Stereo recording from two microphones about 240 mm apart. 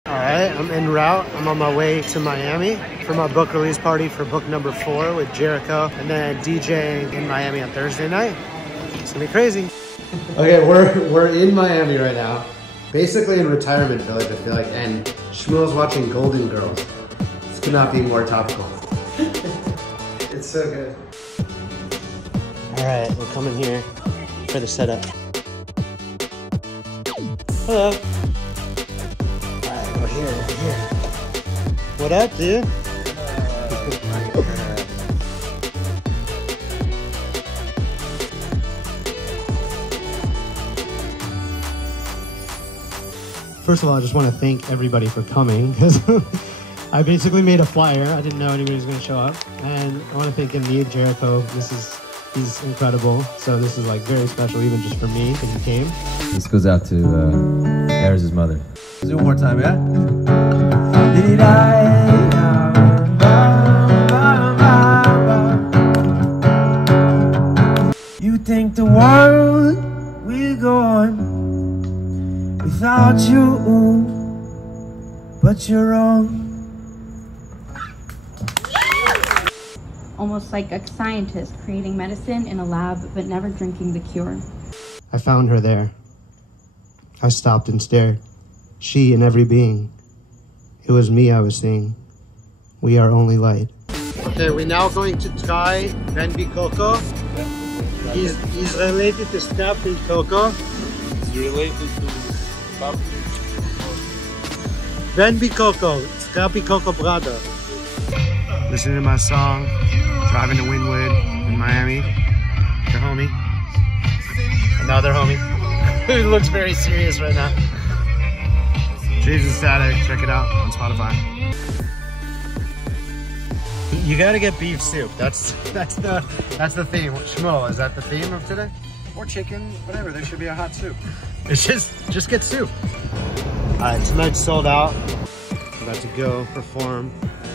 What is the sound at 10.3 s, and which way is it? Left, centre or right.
A man's voice, centre.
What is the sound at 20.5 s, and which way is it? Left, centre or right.
Speech, centre.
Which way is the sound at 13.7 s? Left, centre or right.
Centre.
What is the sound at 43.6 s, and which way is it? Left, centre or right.
Speech, left.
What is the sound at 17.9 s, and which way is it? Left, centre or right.
Speech, centre.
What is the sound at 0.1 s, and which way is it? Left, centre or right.
Speech, centre.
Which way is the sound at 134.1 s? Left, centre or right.
Centre.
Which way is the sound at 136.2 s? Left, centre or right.
Centre.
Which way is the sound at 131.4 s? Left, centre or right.
Centre.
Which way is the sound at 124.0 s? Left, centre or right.
Centre.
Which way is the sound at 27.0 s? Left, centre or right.
Centre.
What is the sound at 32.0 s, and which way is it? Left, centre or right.
Speech, centre.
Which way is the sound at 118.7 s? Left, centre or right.
Centre.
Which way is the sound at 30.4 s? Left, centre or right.
Centre.